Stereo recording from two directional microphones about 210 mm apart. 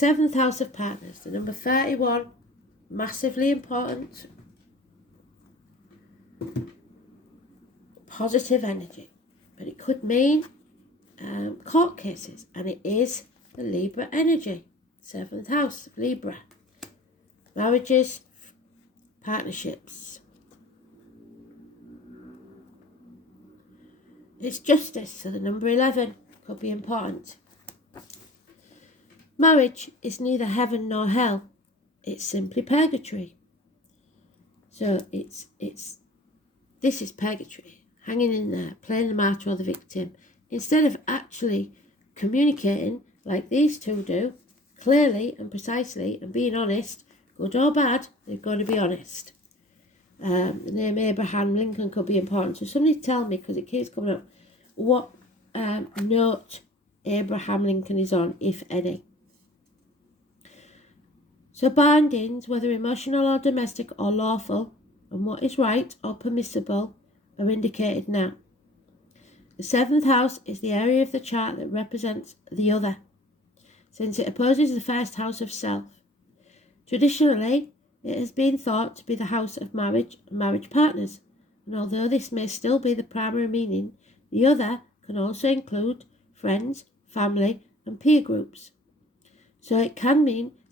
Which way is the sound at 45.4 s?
35° left (ahead or behind).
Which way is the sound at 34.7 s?
30° left (ahead or behind).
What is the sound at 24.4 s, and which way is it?
Speech, 35° left (ahead or behind).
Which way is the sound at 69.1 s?
30° left (ahead or behind).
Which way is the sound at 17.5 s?
35° left (ahead or behind).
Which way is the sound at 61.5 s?
30° left (ahead or behind).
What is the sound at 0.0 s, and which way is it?
A woman's voice, 35° left (ahead or behind).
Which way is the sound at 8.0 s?
35° left (ahead or behind).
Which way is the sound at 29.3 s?
35° left (ahead or behind).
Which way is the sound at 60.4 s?
30° left (ahead or behind).